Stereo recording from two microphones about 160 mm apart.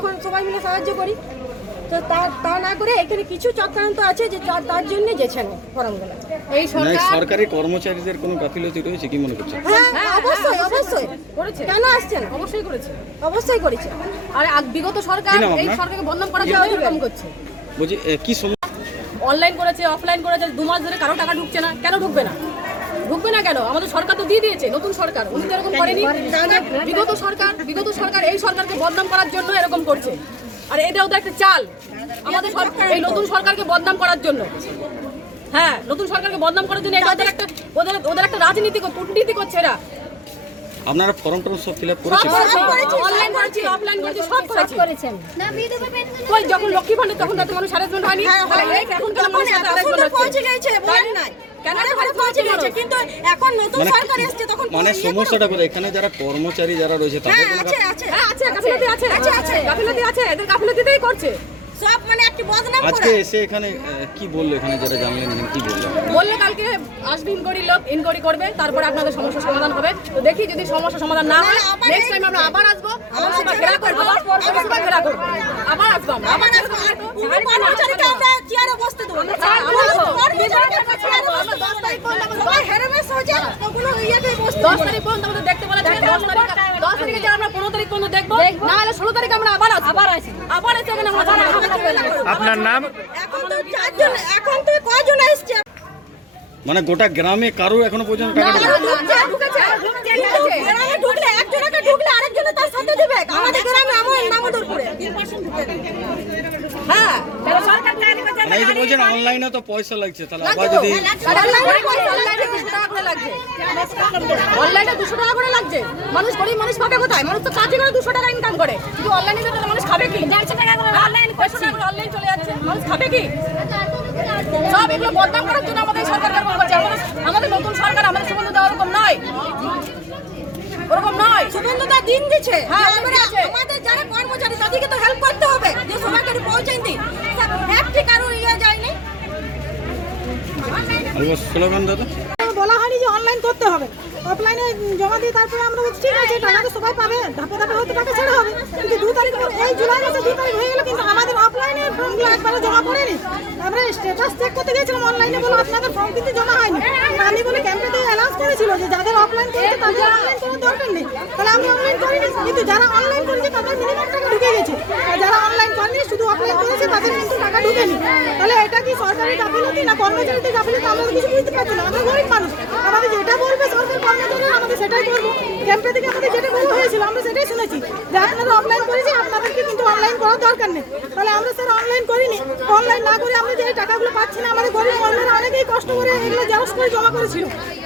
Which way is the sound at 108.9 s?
75° right (ahead or behind).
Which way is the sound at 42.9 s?
40° right (ahead or behind).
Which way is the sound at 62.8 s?
70° right (ahead or behind).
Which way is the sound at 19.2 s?
10° right (ahead or behind).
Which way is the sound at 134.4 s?
20° right (ahead or behind).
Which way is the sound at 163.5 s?
15° right (ahead or behind).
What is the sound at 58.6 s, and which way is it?
Speech, 10° right (ahead or behind).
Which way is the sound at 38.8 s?
40° right (ahead or behind).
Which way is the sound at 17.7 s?
85° right.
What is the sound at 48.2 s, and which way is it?
Speech, 40° right (ahead or behind).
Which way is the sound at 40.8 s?
70° right (ahead or behind).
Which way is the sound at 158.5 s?
40° right (ahead or behind).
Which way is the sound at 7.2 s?
90° right.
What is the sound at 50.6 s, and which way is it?
A woman's voice, 40° right (ahead or behind).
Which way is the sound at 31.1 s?
5° right (ahead or behind).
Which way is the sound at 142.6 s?
40° right (ahead or behind).